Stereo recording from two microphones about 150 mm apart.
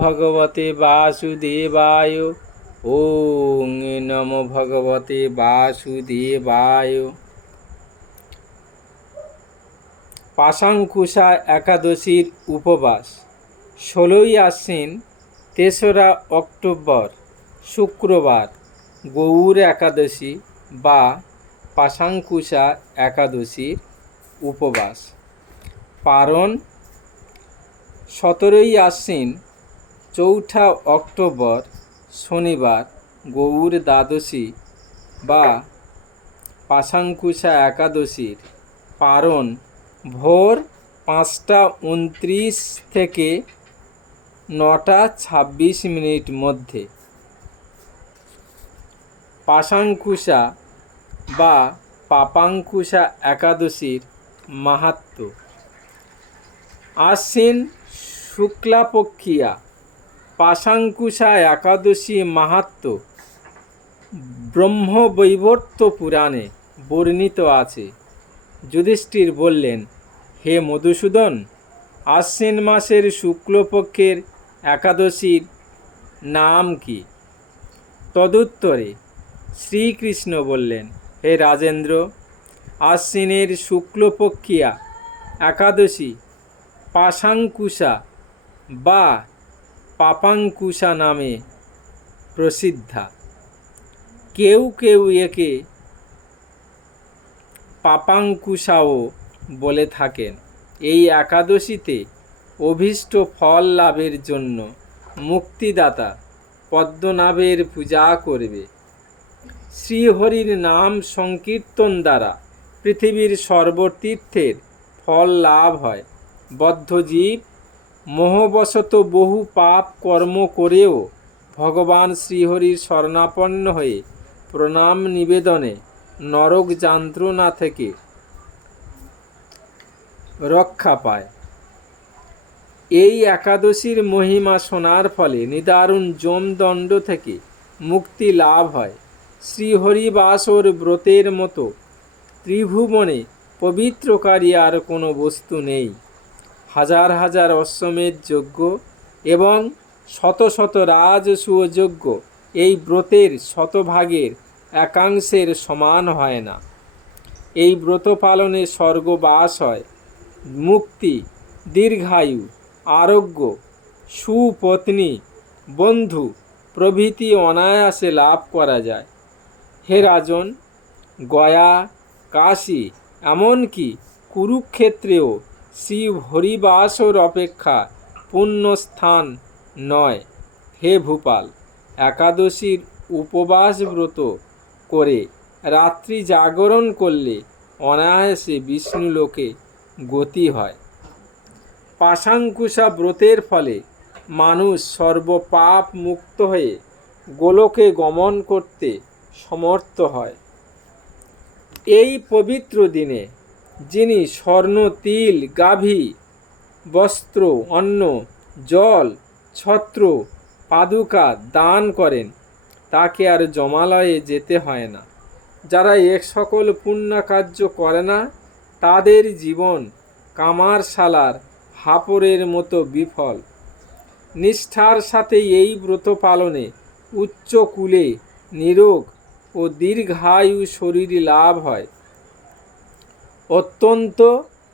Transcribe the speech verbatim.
ভগবতে বাসুদেবায়। ওং নমো ভগবতে বাসুদেবায়। পাশাঙ্কুশা একাদশীর উপবাস। ষোলোই আশ্বিন তেসরা অক্টোবর শুক্রবার গৌর একাদশী বা পাশাঙ্কুশা একাদশীর উপবাস। পারণ সতেরোই আশ্বিন চৌঠা অক্টোবর শনিবার গৌর দ্বাদশী বা পাশাঙ্কুশা একাদশীর পারণ ভোর পাঁচটা উনত্রিশ থেকে নটা ছাব্বিশ মিনিট মধ্যে। পাশাঙ্কুশা বা পাপাঙ্কুশা একাদশীর মাহাত্ম্য। আশ্বিন শুক্লাপক্ষিয়া পাশাঙ্কুশা একাদশী মাহাত্ম্য ব্রহ্মবৈবর্ত পুরাণে বর্ণিত আছে। যুধিষ্ঠির বললেন, হে মধুসূদন, আশ্বিন মাসের শুক্লপক্ষের একাদশীর নাম কি? তদুত্তরে শ্রীকৃষ্ণ বললেন, হে রাজেন্দ্র, আশ্বিনের শুক্লপক্ষিয়া একাদশী পাশাঙ্কুশা বা পাপাঙ্কুশা নামে প্রসিদ্ধা। কেউ কেউ একে পাপাঙ্কুশাও বলে থাকেন। এই একাদশীতে অভীষ্ট ফল লাভের জন্য মুক্তিদাতা পদ্মনাভের পূজা করবে। শ্রীহরির নাম সংকীর্তন দ্বারা পৃথিবীর সর্বতীর্থের ফল লাভ হয়। বদ্ধজীব মোহবশত বহু পাপ কর্ম করেও ভগবান শ্রীহরির শরণাপন্ন হয়ে প্রণাম নিবেদনে নরক যন্ত্রণা থেকে রক্ষা পায়। এই একাদশীর মহিমা শোনার ফলে নিদারুণ যমদণ্ড থেকে মুক্তি লাভ হয়। শ্রীহরিবাসর ব্রতের মতো ত্রিভুবনে পবিত্রকারী আর কোনো বস্তু নেই। হাজার হাজার অশ্বমেধ যজ্ঞ এবং শত শত রাজসূয় যজ্ঞ এই ব্রতের শতভাগের একাংশের সমান হয় না। এই ব্রত পালনে স্বর্গবাস হয়, মুক্তি, দীর্ঘায়ু, আরোগ্য, সুপত্নী, বন্ধু প্রভৃতি অনায়াসে লাভ করা যায়। হে রাজন, গয়া, কাশী, এমনকি কুরুক্ষেত্রেও শ্রী হরিবাসর অপেক্ষা পুণ্যস্থান নয়। হে ভূপাল, একাদশীর উপবাস ব্রত করে রাত্রি জাগরণ করলে অনায়াসে বিষ্ণুলোকে গতি হয়। পাশাঙ্কুশা ব্রতের ফলে মানুষ সর্বপাপ মুক্ত হয়ে গোলকে গমন করতে সমর্থ হয়। এই পবিত্র দিনে যিনি স্বর্ণ, তিল, গাভী, বস্ত্র, অন্ন, জল, ছত্র, পাদুকা দান করেন তাকে আর যমালয়ে যেতে হয় না। যারা এক সকল পুণ্যকার্য করে না তাদের জীবন কামারশালার হাপড়ের মতো বিফল। নিষ্ঠার সাথে এই ব্রত পালনে উচ্চ কুলে নিরোগ ও দীর্ঘায়ু শরীর লাভ হয়। অত্যন্ত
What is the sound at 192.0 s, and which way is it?
Speech, 70° left (ahead or behind).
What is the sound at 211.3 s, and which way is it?
Speech, 70° left (ahead or behind).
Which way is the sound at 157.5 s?
85° left.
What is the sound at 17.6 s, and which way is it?
Mantra, 80° left.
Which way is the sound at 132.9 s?
75° left (ahead or behind).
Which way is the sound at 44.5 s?
70° left (ahead or behind).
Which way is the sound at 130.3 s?
70° left (ahead or behind).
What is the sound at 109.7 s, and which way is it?
Speech, 75° left (ahead or behind).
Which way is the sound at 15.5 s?
75° left (ahead or behind).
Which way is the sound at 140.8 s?
75° left (ahead or behind).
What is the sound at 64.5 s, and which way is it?
Speech, 60° left (ahead or behind).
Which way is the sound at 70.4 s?
60° left (ahead or behind).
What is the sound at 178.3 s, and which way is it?
Speech, 70° left (ahead or behind).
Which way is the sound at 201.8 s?
60° left (ahead or behind).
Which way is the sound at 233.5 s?
60° left (ahead or behind).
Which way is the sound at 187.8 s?
85° left.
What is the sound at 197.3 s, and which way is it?
Speech, 45° left (ahead or behind).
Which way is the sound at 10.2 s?
90° left.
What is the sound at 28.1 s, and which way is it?
Speech, 85° left.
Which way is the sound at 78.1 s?
65° left (ahead or behind).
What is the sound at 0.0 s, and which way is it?
Mantra, 55° left (ahead or behind).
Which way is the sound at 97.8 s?
70° left (ahead or behind).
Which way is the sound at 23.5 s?
75° left (ahead or behind).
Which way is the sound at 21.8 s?
80° left.